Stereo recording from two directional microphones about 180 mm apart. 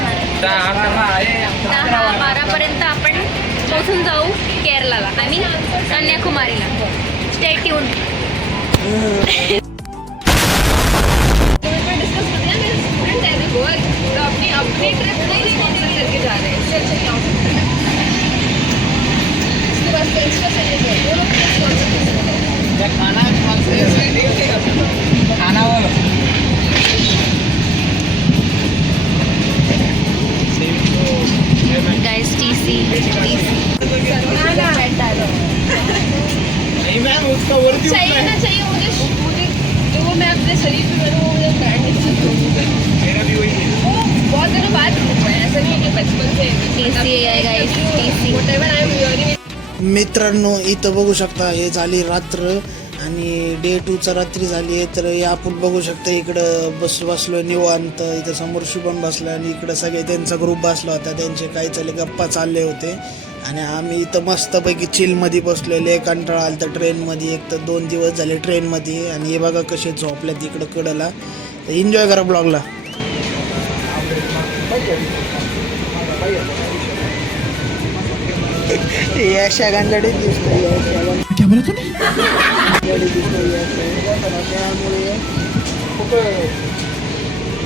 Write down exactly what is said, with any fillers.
दहा बारापर्यंत आपण पोहोचून जाऊ केरळला आणि कन्याकुमारीला. Stay tune. अपनी अपनी ट्रिप नहीं लेके जा रहे हैं. खाना खाना वो गाइस टीसी नहीं मैम उसका वर्दी चाहिए ना चाहिए मुझे मुझे जो वो मैं अपने शरीर पे करूँ वो मुझे ब्रांड मेरा भी वही है. वो बहुत दिनों बाद है, ऐसा नहीं है कि बचपन से टीसी है guys. TC whatever I am wearing. मित्रांनो इथं बघू शकता हे झाली रात्र आणि डे टूचा रात्री झाली आहे. तर हे आपण बघू शकता इकडं बस बसलो निवांत. इथं समोर शुभम बसला आणि इकडं सगळे त्यांचा ग्रुप बसला होता. त्यांचे काही चालले गप्पा चालले होते आणि आम्ही इथं मस्तपैकी चिलमध्ये बसलेले. कंटाळा आला तर ट्रेनमध्ये. एक तर दोन दिवस झाले ट्रेनमध्ये आणि हे बघा कसे झोपल्यात इकडं कडला. तर एन्जॉय करा ब्लॉगला. यशा गांधडे दिसतो. यशा गांधडे दिसतो. त्यामुळे खूप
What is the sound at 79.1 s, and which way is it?
Speech, 10° left (ahead or behind).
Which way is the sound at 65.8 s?
45° right (ahead or behind).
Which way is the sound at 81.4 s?
Centre (ahead or behind).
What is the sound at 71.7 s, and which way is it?
Speech, 45° right (ahead or behind).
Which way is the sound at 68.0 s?
45° right (ahead or behind).